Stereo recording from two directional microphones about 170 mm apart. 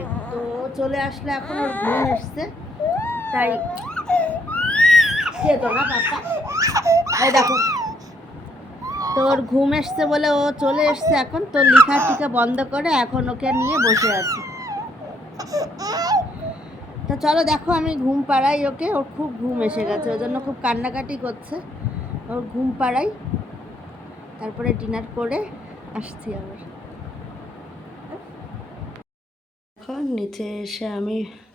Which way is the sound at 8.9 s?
20° right (ahead or behind).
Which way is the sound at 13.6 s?
15° right (ahead or behind).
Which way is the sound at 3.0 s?
10° left (ahead or behind).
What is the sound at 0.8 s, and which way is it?
Speech, centre (ahead or behind).